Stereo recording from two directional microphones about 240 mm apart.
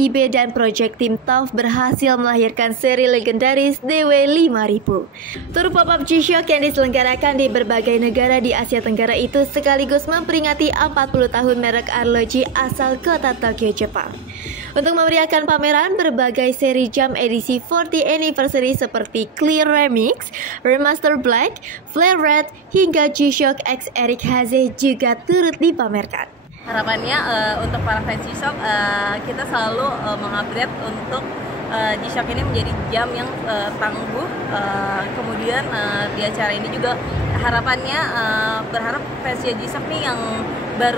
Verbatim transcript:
I B dan Project Team Tough berhasil melahirkan seri legendaris D W lima ribu. Tur pop-up G-Shock yang diselenggarakan di berbagai negara di Asia Tenggara itu sekaligus memperingati empat puluh tahun merek arloji asal kota Tokyo, Jepang. Untuk memeriahkan pameran, berbagai seri jam edisi empat puluh Anniversary seperti Clear Remix, Remaster Black, Flare Red, hingga G-Shock X Eric Haze juga turut dipamerkan. Harapannya uh, untuk para fans G-Shock, uh, kita selalu uh, mengupgrade untuk uh, G-Shock ini menjadi jam yang uh, tangguh. Uh, kemudian uh, di acara ini juga harapannya uh, berharap fans G-Shock nih yang baru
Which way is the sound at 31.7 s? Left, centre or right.
Centre.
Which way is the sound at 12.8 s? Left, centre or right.
Right.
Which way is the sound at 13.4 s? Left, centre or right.
Right.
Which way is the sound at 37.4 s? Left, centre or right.
Centre.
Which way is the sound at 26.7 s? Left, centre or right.
Centre.